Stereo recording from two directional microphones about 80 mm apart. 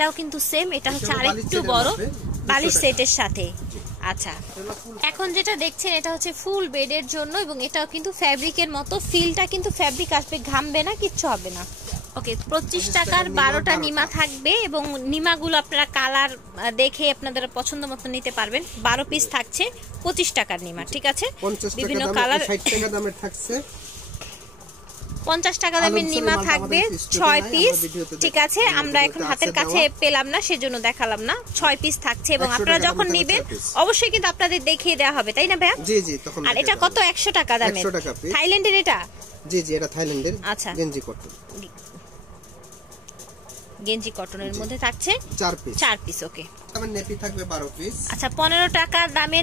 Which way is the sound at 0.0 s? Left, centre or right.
Right.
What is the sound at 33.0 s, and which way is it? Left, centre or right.
Speech, right.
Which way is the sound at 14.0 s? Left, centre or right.
Right.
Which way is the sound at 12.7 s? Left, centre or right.
Right.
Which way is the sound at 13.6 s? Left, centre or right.
Right.